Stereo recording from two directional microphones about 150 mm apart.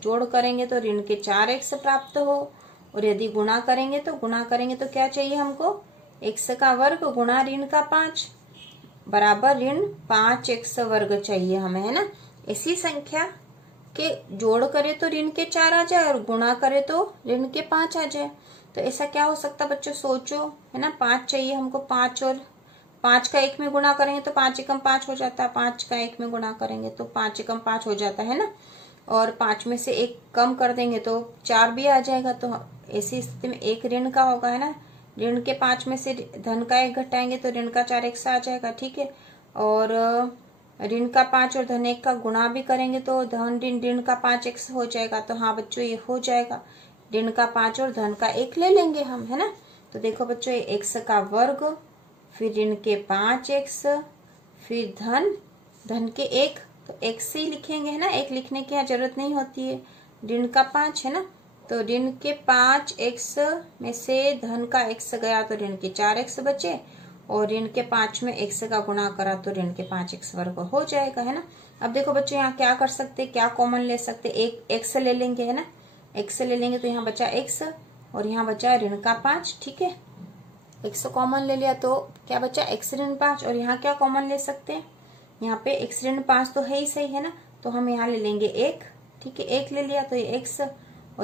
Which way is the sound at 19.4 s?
30° right (ahead or behind).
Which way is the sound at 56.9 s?
45° right (ahead or behind).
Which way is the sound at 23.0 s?
40° right (ahead or behind).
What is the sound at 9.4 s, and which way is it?
Speech, 40° right (ahead or behind).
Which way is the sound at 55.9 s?
40° right (ahead or behind).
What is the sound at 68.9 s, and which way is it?
Speech, 45° right (ahead or behind).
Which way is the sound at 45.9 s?
40° right (ahead or behind).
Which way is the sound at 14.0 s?
40° right (ahead or behind).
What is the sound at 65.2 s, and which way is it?
Speech, 40° right (ahead or behind).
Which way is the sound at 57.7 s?
45° right (ahead or behind).